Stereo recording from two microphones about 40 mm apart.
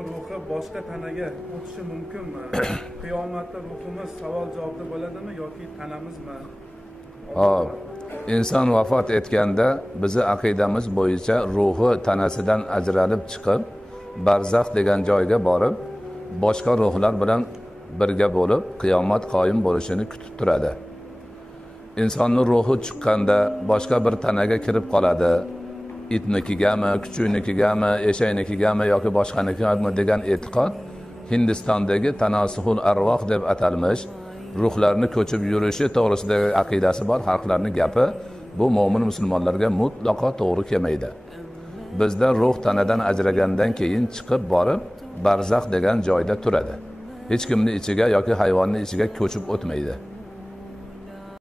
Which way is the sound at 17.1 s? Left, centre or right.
Centre.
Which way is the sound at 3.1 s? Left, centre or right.
Centre.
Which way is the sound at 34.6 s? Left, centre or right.
Centre.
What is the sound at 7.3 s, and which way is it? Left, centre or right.
Speech, centre.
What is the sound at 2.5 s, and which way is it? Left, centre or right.
Speech, centre.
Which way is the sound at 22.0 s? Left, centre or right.
Centre.